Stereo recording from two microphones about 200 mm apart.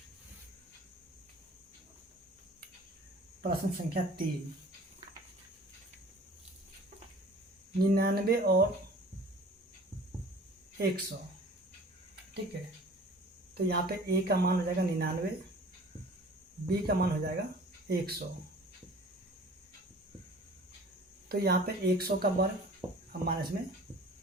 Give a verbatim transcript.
प्रश्न संख्या तीन, निन्यानवे और एक सौ, ठीक है। तो यहाँ पे ए का मान हो जाएगा निन्यानवे, बी का मान हो जाएगा एक सौ। तो यहाँ पे एक सौ का वर्ग हम माइनस में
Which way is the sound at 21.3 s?
50° right (ahead or behind).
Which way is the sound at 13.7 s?
55° right (ahead or behind).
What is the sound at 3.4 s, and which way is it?
Speech, 45° right (ahead or behind).